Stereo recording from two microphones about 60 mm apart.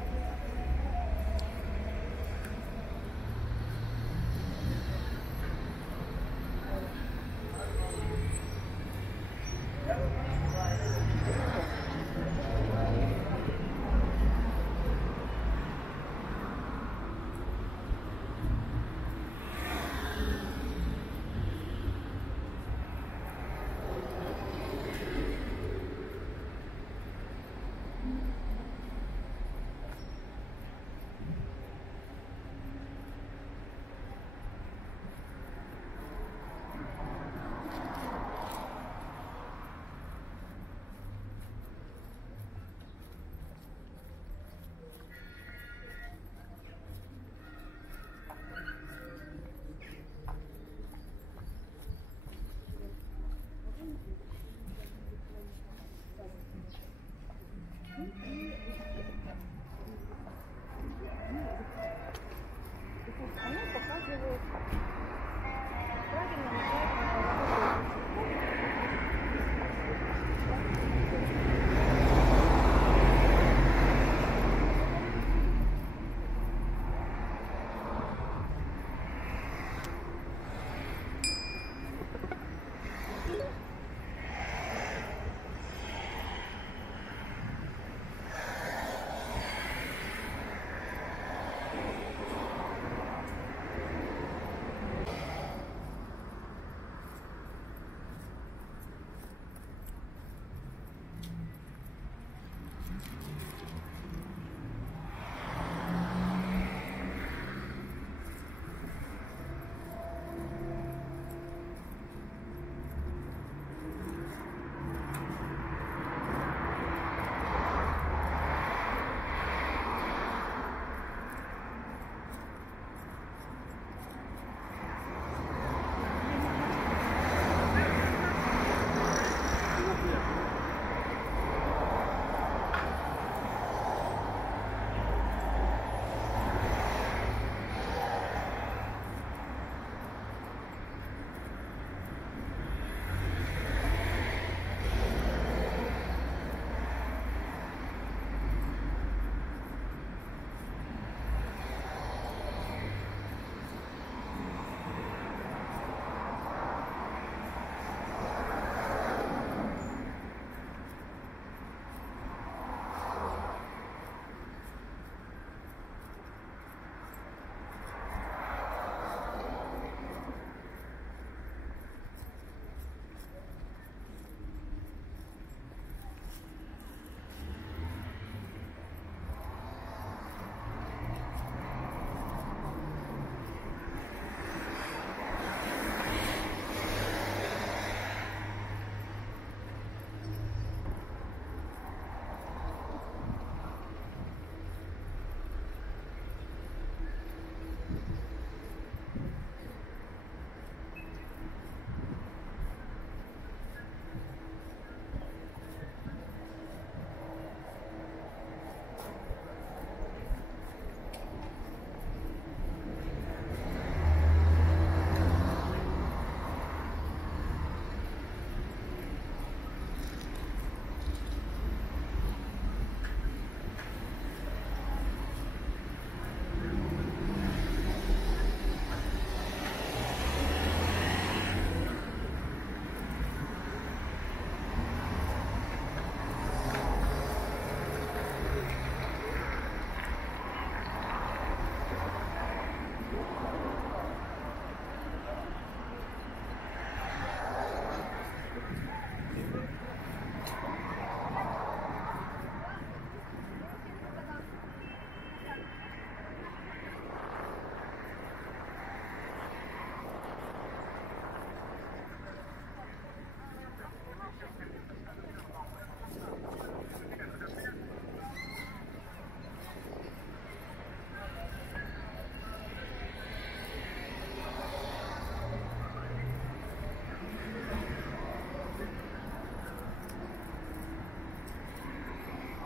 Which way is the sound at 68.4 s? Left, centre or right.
Right.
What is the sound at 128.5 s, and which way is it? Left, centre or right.
Vehicle, centre.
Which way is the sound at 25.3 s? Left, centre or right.
Centre.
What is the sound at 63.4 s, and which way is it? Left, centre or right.
Vehicle, left.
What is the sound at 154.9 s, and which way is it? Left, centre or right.
Vehicle, centre.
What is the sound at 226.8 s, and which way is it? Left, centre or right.
Vehicle, right.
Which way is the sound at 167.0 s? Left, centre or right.
Centre.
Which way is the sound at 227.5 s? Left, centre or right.
Centre.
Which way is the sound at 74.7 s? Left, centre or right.
Right.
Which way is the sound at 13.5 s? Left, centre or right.
Centre.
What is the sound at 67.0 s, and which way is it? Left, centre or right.
Vehicle, right.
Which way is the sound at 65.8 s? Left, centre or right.
Left.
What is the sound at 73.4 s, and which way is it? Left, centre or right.
Vehicle, centre.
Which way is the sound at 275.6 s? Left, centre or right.
Centre.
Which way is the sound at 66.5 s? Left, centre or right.
Left.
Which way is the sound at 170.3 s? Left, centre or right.
Centre.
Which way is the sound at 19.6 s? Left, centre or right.
Right.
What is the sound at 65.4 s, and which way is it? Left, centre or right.
Music, left.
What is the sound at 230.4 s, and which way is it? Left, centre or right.
Vehicle, right.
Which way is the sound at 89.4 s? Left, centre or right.
Right.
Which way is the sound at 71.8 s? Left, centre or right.
Centre.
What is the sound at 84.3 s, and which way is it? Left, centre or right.
Vehicle, right.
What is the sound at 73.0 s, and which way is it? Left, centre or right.
Vehicle, right.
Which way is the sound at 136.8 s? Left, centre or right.
Centre.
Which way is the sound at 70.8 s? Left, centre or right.
Right.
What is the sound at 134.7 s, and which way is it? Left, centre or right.
Vehicle, centre.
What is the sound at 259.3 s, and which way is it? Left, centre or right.
Vehicle, centre.